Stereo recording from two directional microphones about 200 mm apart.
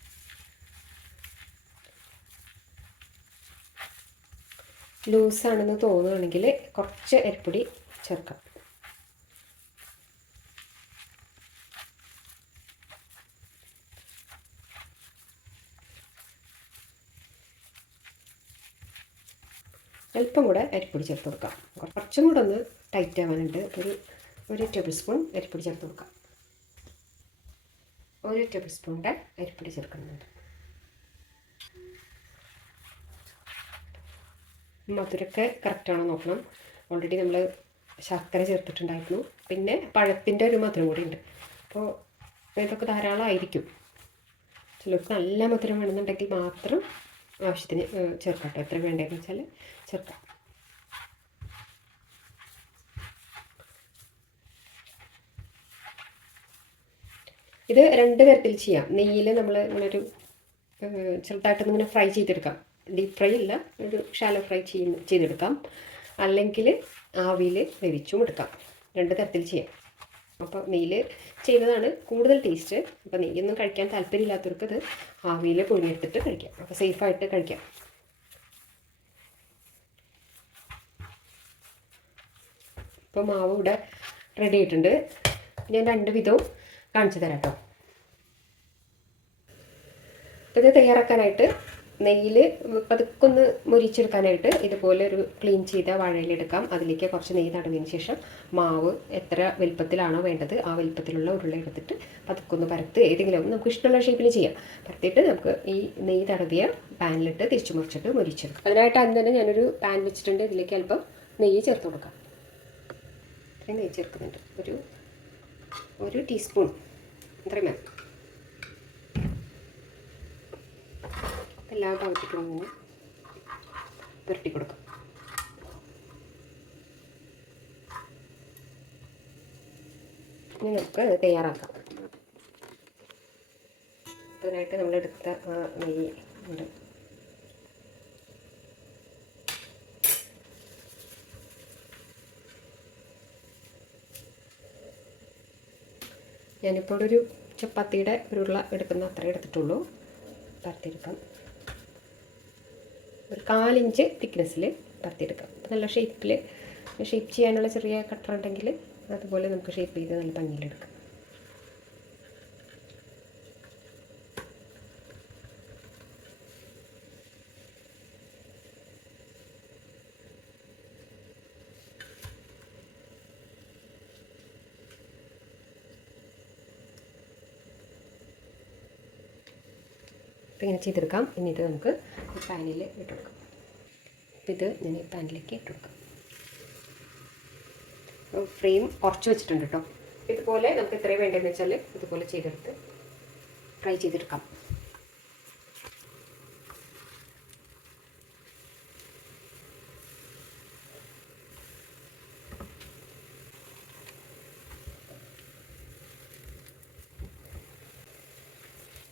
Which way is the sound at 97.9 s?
35° left (ahead or behind).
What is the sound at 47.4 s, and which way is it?
Speech, 35° left (ahead or behind).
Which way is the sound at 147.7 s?
35° left (ahead or behind).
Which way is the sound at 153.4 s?
30° left (ahead or behind).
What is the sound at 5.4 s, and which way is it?
Speech, 35° left (ahead or behind).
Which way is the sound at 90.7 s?
35° left (ahead or behind).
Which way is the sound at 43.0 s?
35° left (ahead or behind).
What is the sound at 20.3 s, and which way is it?
Speech, 35° left (ahead or behind).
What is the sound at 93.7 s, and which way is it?
A woman's voice, 35° left (ahead or behind).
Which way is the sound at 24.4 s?
35° left (ahead or behind).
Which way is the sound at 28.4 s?
40° left (ahead or behind).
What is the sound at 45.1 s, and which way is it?
Speech, 35° left (ahead or behind).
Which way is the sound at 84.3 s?
35° left (ahead or behind).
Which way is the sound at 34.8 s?
35° left (ahead or behind).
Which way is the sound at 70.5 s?
35° left (ahead or behind).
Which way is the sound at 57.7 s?
35° left (ahead or behind).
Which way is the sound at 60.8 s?
35° left (ahead or behind).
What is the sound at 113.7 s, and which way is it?
A woman's voice, 40° left (ahead or behind).